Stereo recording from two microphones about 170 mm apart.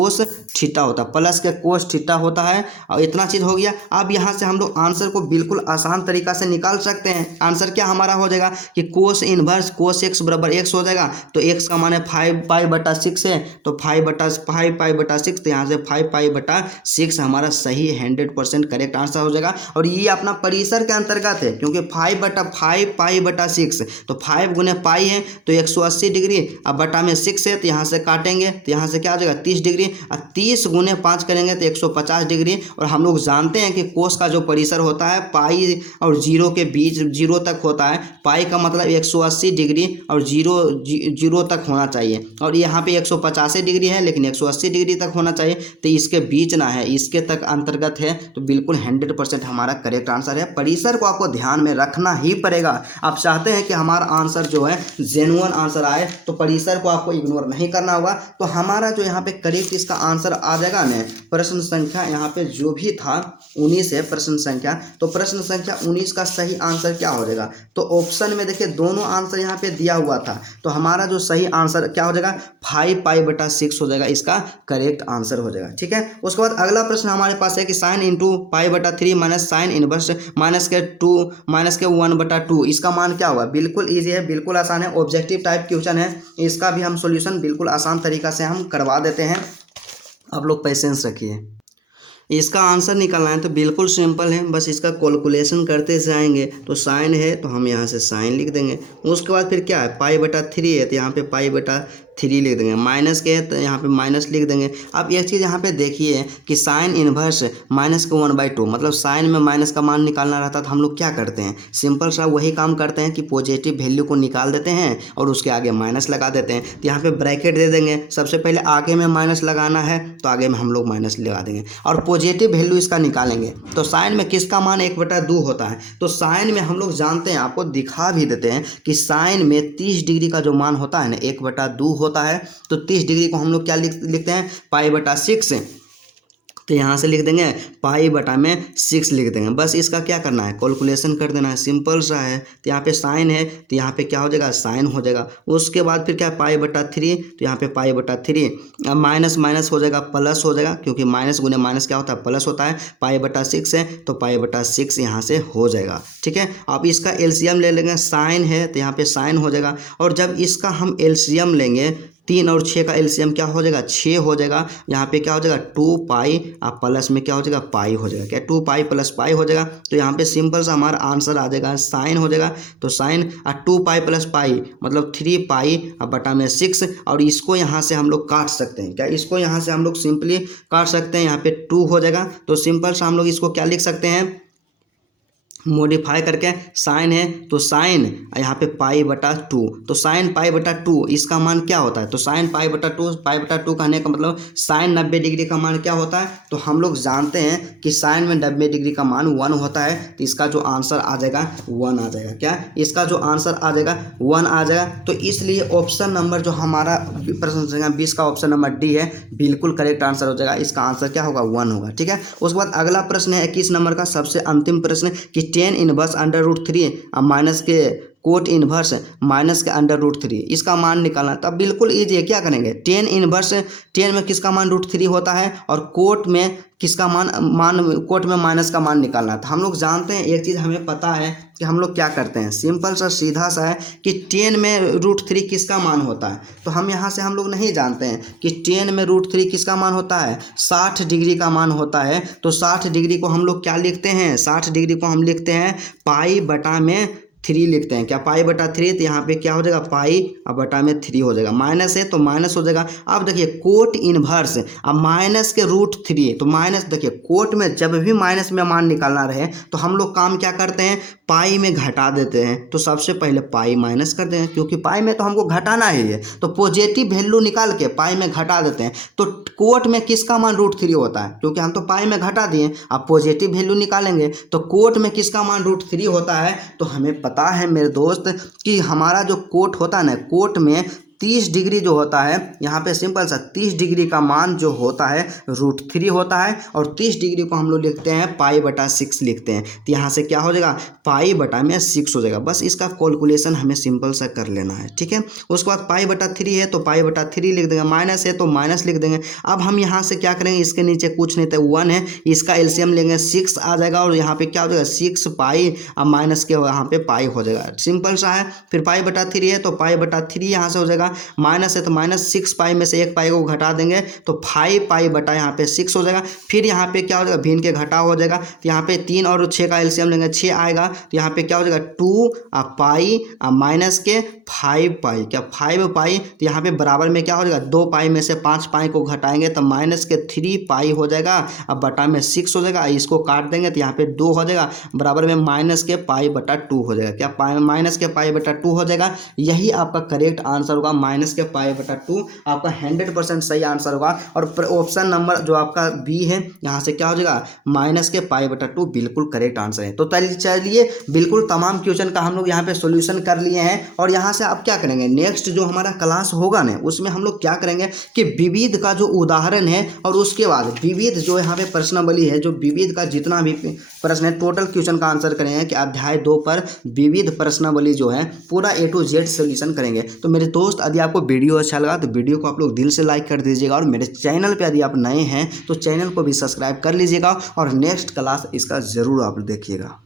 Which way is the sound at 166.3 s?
45° right (ahead or behind).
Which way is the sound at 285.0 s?
15° right (ahead or behind).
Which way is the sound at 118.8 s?
25° right (ahead or behind).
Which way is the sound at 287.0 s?
30° right (ahead or behind).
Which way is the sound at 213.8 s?
30° right (ahead or behind).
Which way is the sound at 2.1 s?
30° right (ahead or behind).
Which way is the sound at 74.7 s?
20° right (ahead or behind).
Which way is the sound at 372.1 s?
40° right (ahead or behind).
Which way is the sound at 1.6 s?
15° right (ahead or behind).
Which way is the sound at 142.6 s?
45° right (ahead or behind).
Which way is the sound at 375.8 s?
15° right (ahead or behind).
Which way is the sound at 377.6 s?
20° right (ahead or behind).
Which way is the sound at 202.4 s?
30° right (ahead or behind).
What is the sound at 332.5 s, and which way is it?
Speech, 40° right (ahead or behind).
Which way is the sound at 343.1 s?
15° right (ahead or behind).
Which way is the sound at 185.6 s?
50° right (ahead or behind).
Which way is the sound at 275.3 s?
40° right (ahead or behind).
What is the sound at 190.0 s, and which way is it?
Speech, 40° right (ahead or behind).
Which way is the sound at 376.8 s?
40° right (ahead or behind).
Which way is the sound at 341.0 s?
45° right (ahead or behind).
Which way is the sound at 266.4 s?
30° right (ahead or behind).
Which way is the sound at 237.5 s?
20° right (ahead or behind).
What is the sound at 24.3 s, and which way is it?
Speech, 40° right (ahead or behind).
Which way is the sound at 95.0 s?
50° right (ahead or behind).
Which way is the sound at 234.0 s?
40° right (ahead or behind).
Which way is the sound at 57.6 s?
20° right (ahead or behind).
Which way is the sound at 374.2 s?
10° right (ahead or behind).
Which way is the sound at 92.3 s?
40° right (ahead or behind).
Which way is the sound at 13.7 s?
45° right (ahead or behind).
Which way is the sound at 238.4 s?
30° right (ahead or behind).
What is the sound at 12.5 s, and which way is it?
Speech, 30° right (ahead or behind).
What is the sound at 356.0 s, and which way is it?
Speech, 20° right (ahead or behind).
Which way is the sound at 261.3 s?
45° right (ahead or behind).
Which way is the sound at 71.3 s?
15° right (ahead or behind).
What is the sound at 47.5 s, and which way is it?
Speech, 30° right (ahead or behind).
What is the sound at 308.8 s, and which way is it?
A man's voice, 50° right (ahead or behind).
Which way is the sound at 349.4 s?
10° right (ahead or behind).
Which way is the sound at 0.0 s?
40° right (ahead or behind).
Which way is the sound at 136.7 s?
40° right (ahead or behind).